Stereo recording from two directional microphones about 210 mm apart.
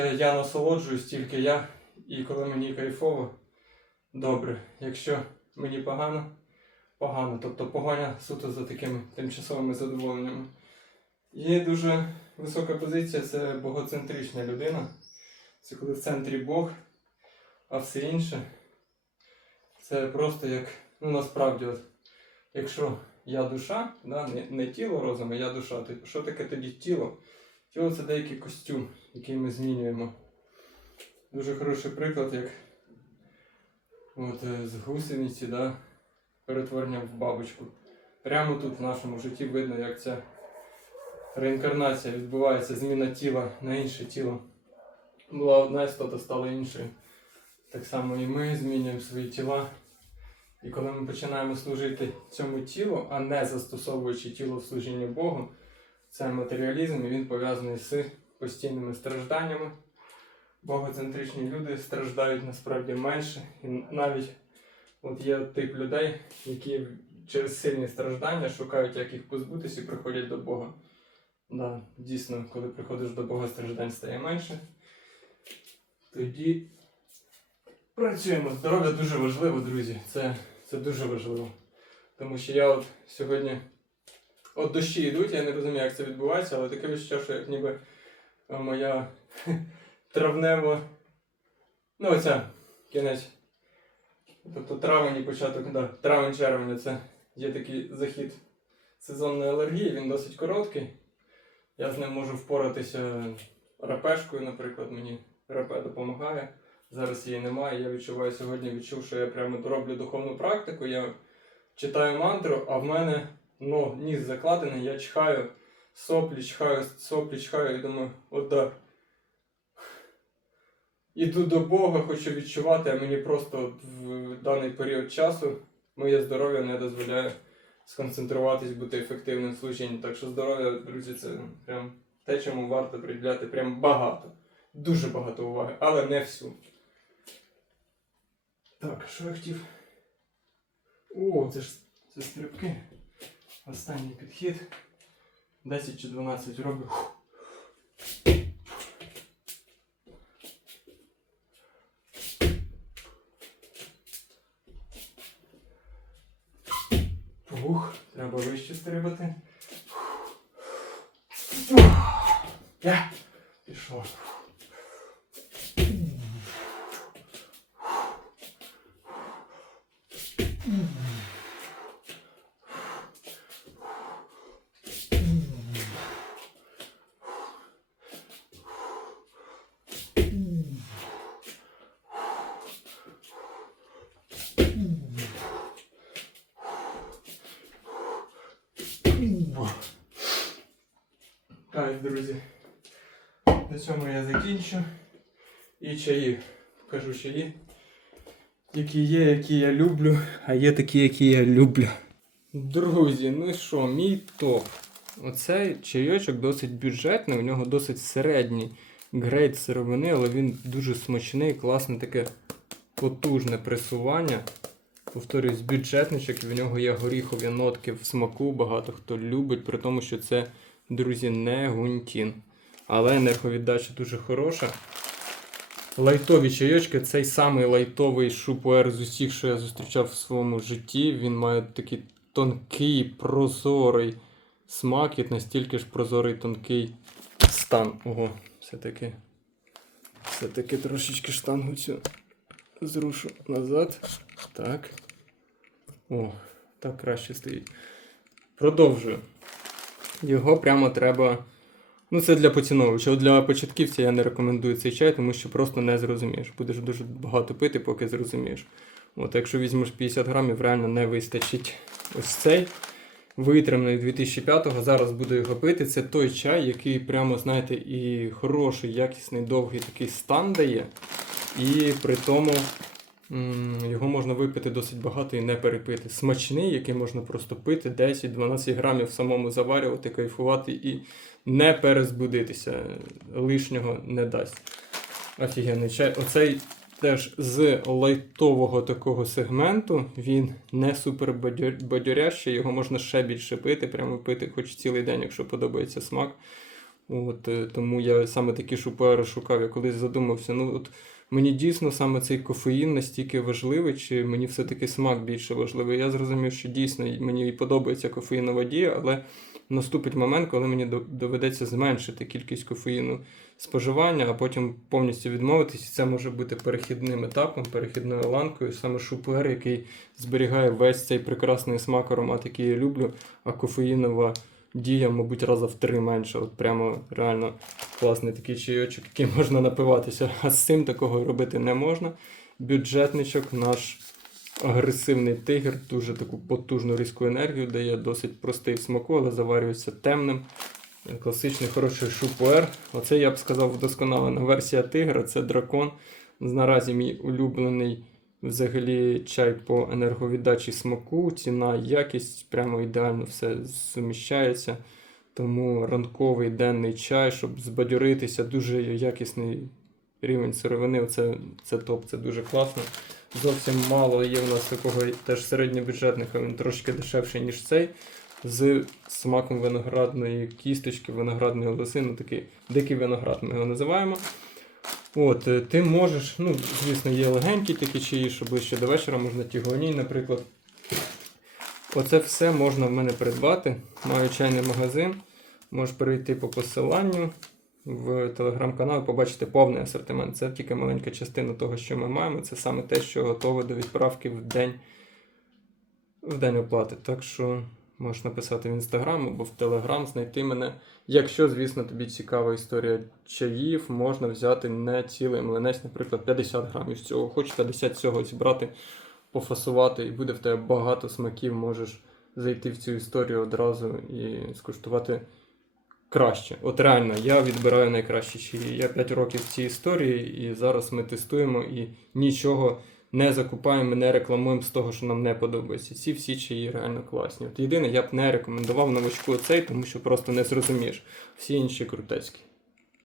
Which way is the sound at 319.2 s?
45° right (ahead or behind).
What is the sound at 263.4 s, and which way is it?
Speech, 40° right (ahead or behind).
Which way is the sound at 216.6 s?
50° right (ahead or behind).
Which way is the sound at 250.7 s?
40° right (ahead or behind).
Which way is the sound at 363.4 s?
25° right (ahead or behind).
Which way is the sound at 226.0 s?
45° right (ahead or behind).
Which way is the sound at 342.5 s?
40° right (ahead or behind).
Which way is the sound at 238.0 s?
40° right (ahead or behind).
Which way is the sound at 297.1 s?
35° right (ahead or behind).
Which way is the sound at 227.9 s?
35° right (ahead or behind).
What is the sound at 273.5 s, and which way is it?
Speech, 40° right (ahead or behind).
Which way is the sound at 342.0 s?
25° right (ahead or behind).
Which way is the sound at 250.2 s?
40° right (ahead or behind).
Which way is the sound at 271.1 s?
10° right (ahead or behind).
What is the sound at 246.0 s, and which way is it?
Speech, 45° right (ahead or behind).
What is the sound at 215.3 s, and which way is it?
Speech, 50° right (ahead or behind).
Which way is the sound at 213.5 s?
45° right (ahead or behind).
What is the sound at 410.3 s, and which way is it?
Speech, 20° right (ahead or behind).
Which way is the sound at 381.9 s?
35° right (ahead or behind).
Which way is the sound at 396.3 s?
35° right (ahead or behind).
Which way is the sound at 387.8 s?
40° right (ahead or behind).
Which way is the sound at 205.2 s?
45° right (ahead or behind).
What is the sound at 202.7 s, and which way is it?
Speech, 25° right (ahead or behind).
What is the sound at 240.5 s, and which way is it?
Speech, 40° right (ahead or behind).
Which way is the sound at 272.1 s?
40° right (ahead or behind).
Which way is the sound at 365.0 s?
45° right (ahead or behind).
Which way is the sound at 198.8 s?
55° right (ahead or behind).